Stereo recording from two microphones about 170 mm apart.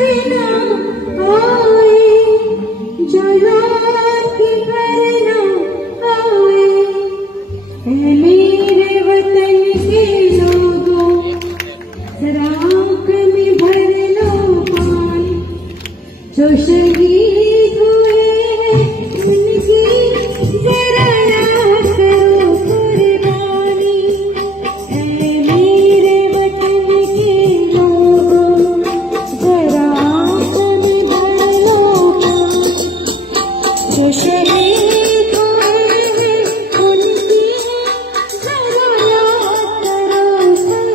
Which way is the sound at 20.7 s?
50° right (ahead or behind).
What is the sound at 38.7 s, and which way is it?
Music, 70° right (ahead or behind).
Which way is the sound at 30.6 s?
25° right (ahead or behind).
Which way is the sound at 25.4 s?
40° right (ahead or behind).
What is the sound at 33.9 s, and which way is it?
Music, 40° right (ahead or behind).